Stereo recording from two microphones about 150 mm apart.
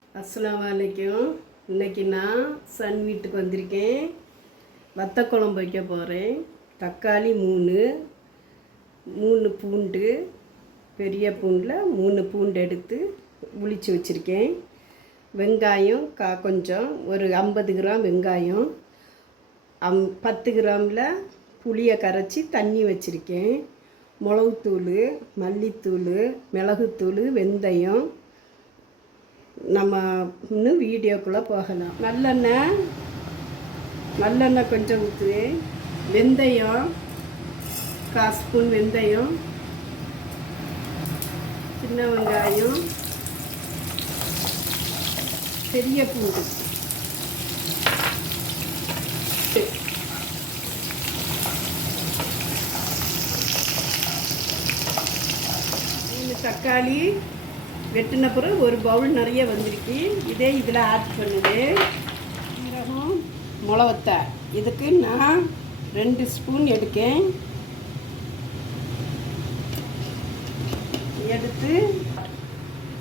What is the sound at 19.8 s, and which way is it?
A woman's voice, 70° right (ahead or behind).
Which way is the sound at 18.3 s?
70° right (ahead or behind).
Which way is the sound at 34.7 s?
90° right.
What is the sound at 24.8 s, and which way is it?
A woman's voice, 90° right.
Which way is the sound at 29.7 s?
50° right (ahead or behind).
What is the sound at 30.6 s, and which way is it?
A woman's voice, 75° right (ahead or behind).